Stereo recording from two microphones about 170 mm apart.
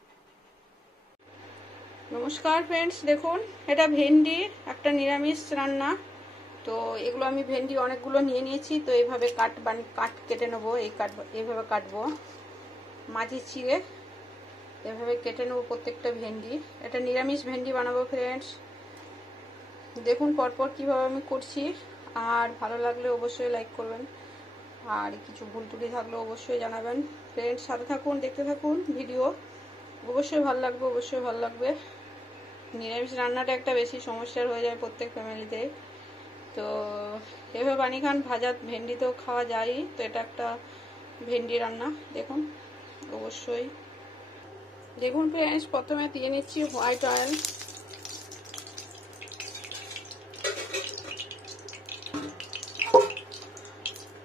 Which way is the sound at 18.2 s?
Centre (ahead or behind).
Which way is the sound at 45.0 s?
25° left (ahead or behind).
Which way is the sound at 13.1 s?
Centre (ahead or behind).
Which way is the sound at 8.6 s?
Centre (ahead or behind).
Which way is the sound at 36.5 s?
5° left (ahead or behind).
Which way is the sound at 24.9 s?
5° right (ahead or behind).